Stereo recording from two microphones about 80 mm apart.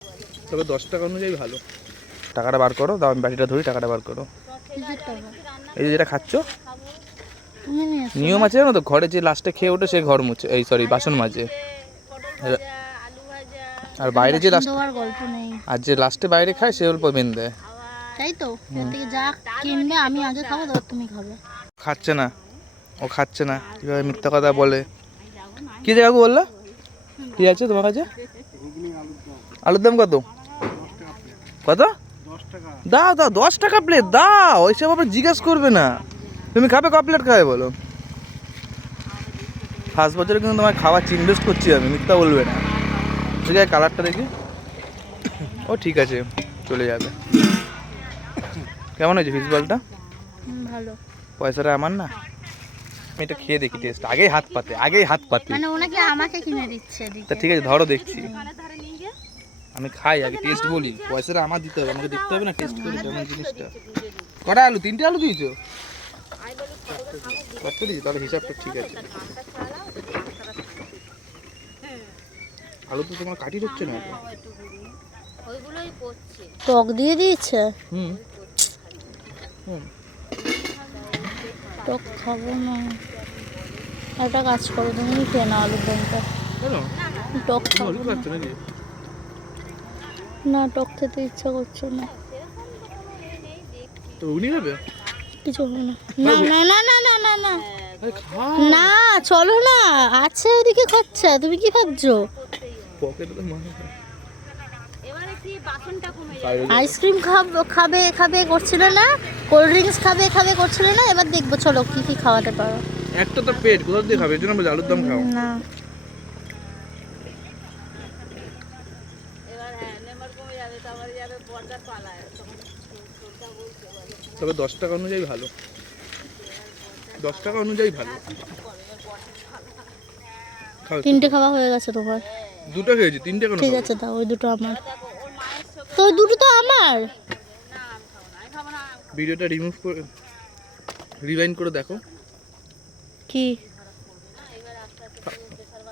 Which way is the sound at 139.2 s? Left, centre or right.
Right.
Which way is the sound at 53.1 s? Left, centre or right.
Right.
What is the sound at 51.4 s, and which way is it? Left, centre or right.
Speech, centre.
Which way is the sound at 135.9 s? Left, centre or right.
Right.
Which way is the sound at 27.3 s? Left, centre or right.
Right.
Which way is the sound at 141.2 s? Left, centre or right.
Right.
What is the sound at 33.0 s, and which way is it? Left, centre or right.
Speech, right.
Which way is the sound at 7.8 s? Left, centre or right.
Right.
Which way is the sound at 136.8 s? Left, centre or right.
Right.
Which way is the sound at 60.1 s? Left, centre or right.
Centre.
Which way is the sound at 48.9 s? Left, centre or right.
Centre.